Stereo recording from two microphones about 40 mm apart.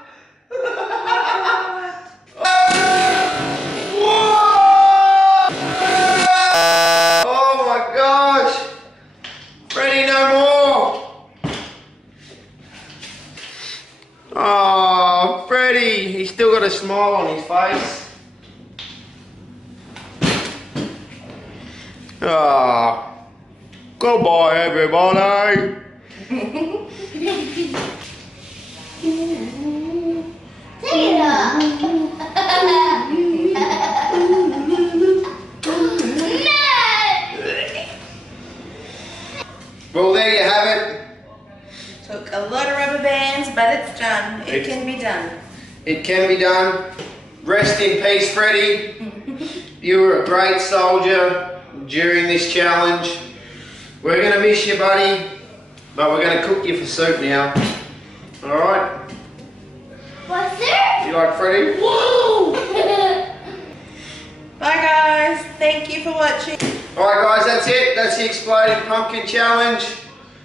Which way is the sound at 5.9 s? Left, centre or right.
Centre.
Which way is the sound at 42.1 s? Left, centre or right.
Centre.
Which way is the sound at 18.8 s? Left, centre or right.
Centre.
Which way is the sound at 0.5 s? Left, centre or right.
Centre.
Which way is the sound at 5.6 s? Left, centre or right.
Centre.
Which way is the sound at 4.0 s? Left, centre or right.
Centre.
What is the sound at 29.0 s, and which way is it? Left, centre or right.
Music, centre.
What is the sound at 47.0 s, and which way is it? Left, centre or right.
A man's voice, centre.